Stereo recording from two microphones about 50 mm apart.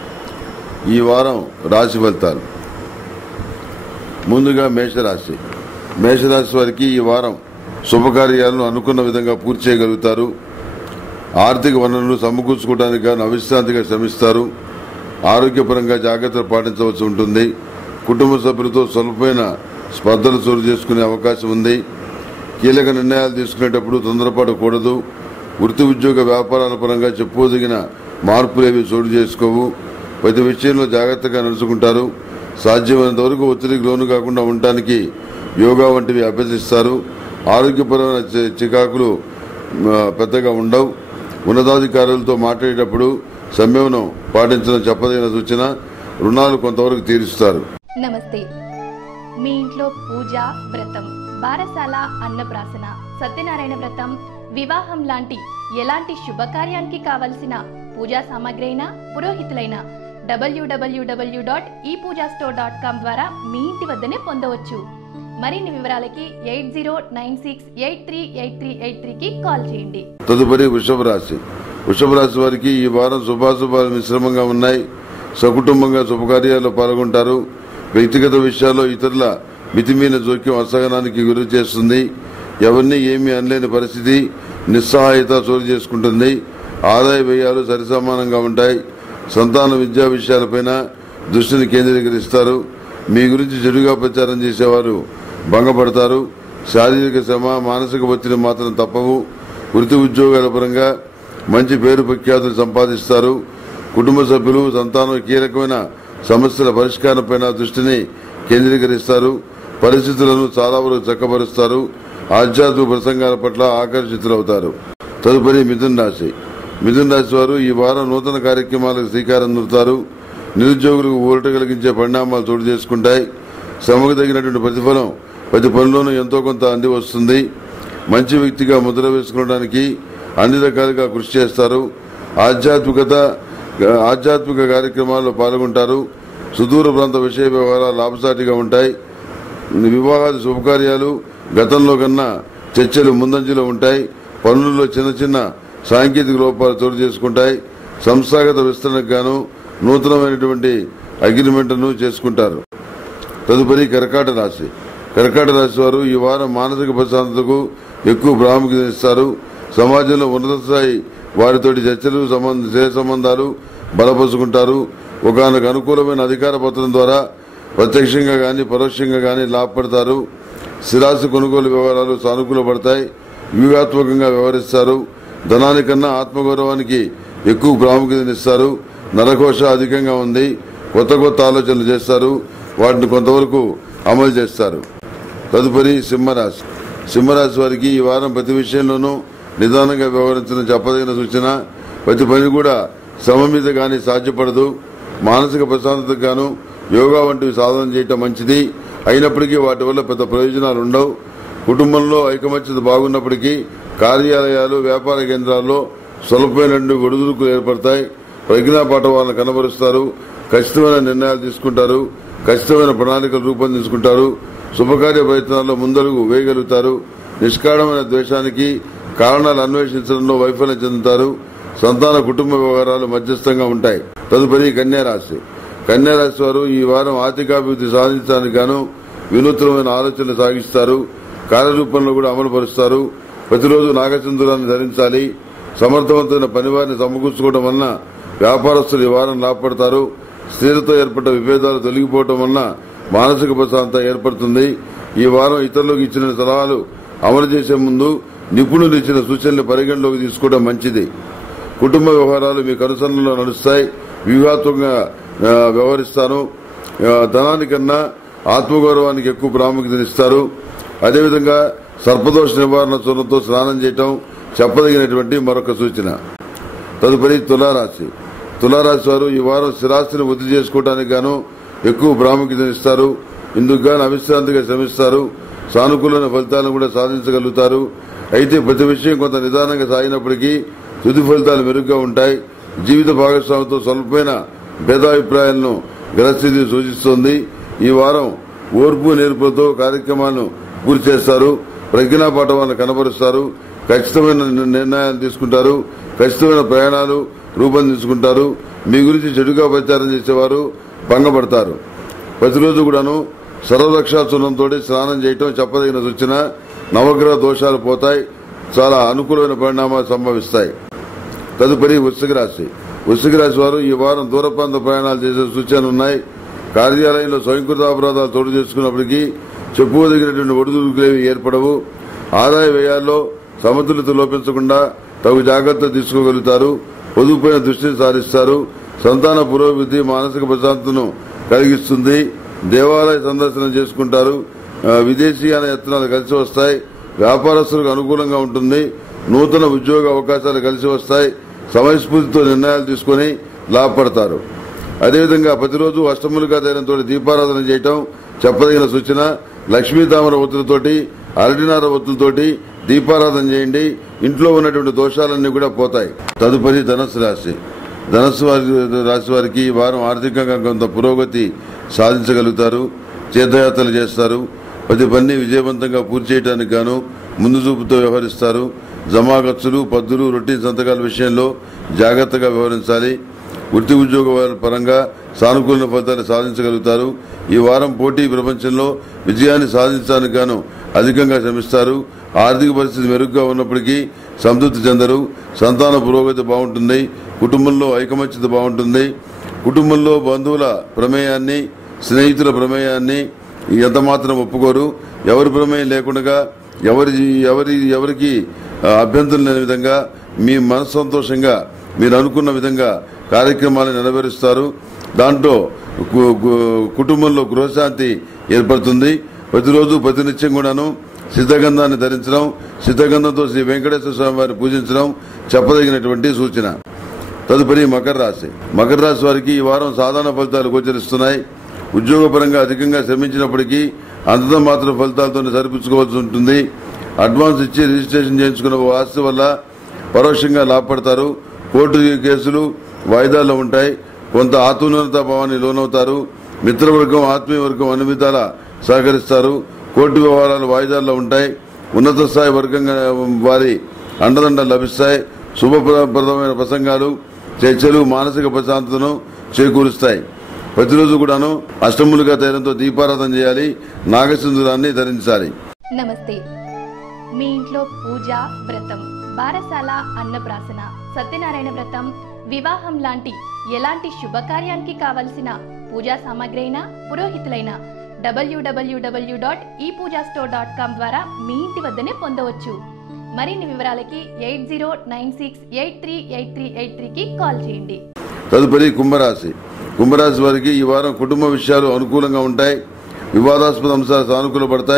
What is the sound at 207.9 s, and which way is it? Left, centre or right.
A man's voice, left.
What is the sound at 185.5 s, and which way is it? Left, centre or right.
A man's voice, centre.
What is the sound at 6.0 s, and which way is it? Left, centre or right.
A man's voice, left.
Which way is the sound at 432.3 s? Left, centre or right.
Centre.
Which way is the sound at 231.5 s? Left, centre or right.
Left.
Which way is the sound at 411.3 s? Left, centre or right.
Left.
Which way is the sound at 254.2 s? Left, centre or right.
Left.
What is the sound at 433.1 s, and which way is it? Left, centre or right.
A man's voice, left.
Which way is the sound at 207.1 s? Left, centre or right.
Left.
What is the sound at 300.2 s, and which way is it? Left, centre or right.
A man's voice, left.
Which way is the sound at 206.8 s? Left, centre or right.
Centre.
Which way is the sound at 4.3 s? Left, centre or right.
Left.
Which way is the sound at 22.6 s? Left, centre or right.
Left.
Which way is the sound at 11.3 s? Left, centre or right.
Centre.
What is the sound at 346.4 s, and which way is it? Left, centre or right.
Mantra, left.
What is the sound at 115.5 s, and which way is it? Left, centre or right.
A man's voice, left.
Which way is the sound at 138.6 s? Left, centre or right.
Centre.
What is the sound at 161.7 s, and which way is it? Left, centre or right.
A man's voice, left.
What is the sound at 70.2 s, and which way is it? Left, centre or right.
A man's voice, left.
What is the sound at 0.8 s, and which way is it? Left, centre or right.
A man's voice, centre.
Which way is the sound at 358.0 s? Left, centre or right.
Centre.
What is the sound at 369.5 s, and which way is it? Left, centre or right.
A man's voice, centre.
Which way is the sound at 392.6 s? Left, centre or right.
Centre.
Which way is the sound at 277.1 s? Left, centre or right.
Left.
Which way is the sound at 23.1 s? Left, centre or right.
Left.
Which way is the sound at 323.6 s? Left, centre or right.
Left.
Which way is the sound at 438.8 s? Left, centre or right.
Left.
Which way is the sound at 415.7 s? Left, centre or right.
Left.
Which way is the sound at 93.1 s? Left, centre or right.
Centre.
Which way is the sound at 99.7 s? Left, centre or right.
Left.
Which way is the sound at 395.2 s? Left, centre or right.
Centre.